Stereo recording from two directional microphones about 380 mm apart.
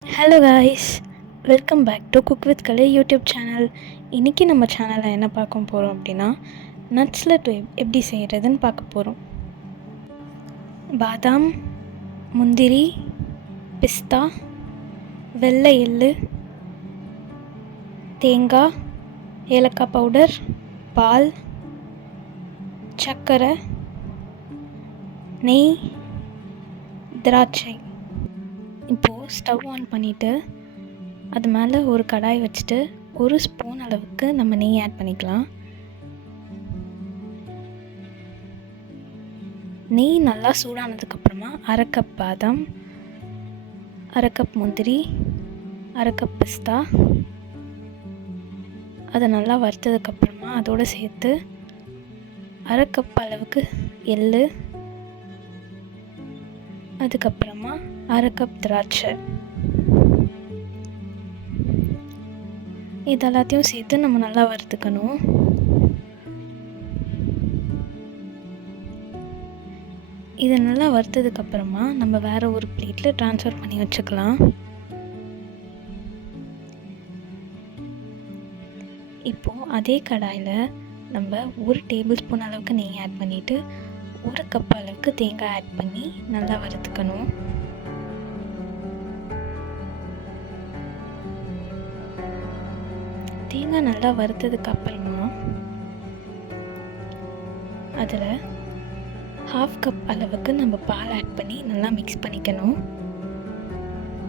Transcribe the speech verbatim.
Hello guys, welcome back to cook with Kalai YouTube channel. இன்றைக்கி நம்ம சேனலில் என்ன பார்க்க போகிறோம் அப்படின்னா, நட்ஸில் எப்படி செய்கிறதுன்னு பார்க்க போகிறோம். பாதாம், முந்திரி, பிஸ்தா, வெள்ளை எள்ளு, தேங்காய், ஏலக்காய் பவுடர், பால், சர்க்கரை, நெய், திராட்சை. இப்போது ஸ்டவ் ஆன் பண்ணிவிட்டு அது மேலே ஒரு கடாய் வச்சுட்டு ஒரு ஸ்பூன் அளவுக்கு நம்ம நெய் ஆட் பண்ணிக்கலாம். நெய் நல்லா சூடானதுக்கப்புறமா அரை கப் பாதாம், அரை கப் முந்திரி, அரை கப் பிஸ்தா, அதை நல்லா வறுத்ததுக்கப்புறமா அதோடு சேர்த்து அரை கப் அளவுக்கு எள்ளு, அதுக்கப்புறமா அரை கப் திராட்சை, இது எல்லாத்தையும் சேர்த்து நம்ம நல்லா வறுத்துக்கணும். இதை நல்லா வறுத்ததுக்கப்புறமா நம்ம வேறு ஒரு பிளேட்டில் ட்ரான்ஸ்ஃபர் பண்ணி வச்சுக்கலாம். இப்போது அதே கடாயில் நம்ம ஒரு டேபிள் ஸ்பூன் அளவுக்கு நெய் ஆட் பண்ணிவிட்டு ஒரு கப் அளவுக்கு தேங்காய் ஆட் பண்ணி நல்லா வறுத்துக்கணும். தேங்காய் நல்லா வறுத்ததுக்கு அப்புறமா அதில் ஹாஃப் கப் அளவுக்கு நம்ம பால் ஆட் பண்ணி நல்லா மிக்ஸ் பண்ணிக்கணும்.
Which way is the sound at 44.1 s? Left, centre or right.
Right.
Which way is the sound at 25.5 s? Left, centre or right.
Right.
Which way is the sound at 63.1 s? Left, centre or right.
Right.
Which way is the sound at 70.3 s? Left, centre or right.
Right.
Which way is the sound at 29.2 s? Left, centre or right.
Right.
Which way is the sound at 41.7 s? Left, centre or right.
Right.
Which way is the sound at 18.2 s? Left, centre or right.
Right.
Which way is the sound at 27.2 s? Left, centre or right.
Right.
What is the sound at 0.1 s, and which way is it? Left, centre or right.
A woman's voice, right.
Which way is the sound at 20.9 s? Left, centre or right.
Right.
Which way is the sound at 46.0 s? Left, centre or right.
Right.